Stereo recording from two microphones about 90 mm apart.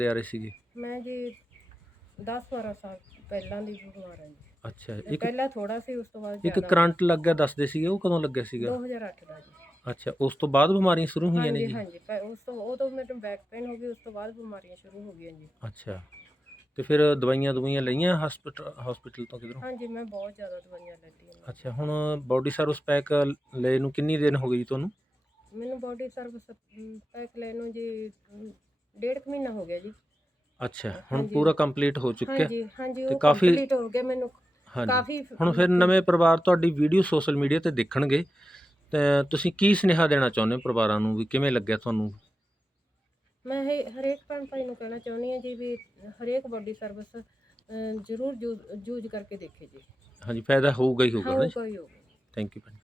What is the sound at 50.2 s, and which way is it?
A man's voice, 10° left (ahead or behind).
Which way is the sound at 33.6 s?
35° left (ahead or behind).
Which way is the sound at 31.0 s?
25° left (ahead or behind).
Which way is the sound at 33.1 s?
15° left (ahead or behind).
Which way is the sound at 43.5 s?
45° left (ahead or behind).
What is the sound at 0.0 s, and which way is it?
Speech, 15° left (ahead or behind).